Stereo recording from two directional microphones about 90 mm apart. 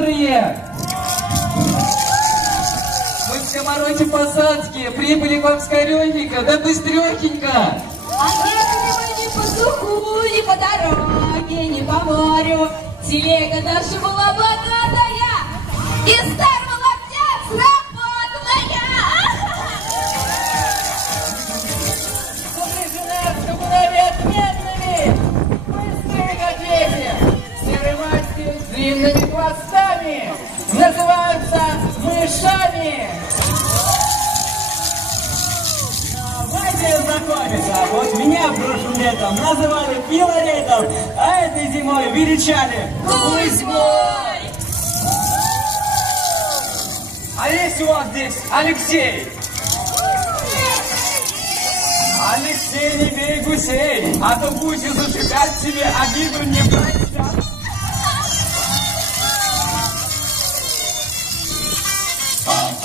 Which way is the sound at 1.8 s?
30° left (ahead or behind).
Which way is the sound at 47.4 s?
10° left (ahead or behind).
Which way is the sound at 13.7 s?
55° left (ahead or behind).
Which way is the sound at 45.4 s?
60° left (ahead or behind).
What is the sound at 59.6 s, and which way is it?
Music, 25° left (ahead or behind).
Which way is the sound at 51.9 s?
30° left (ahead or behind).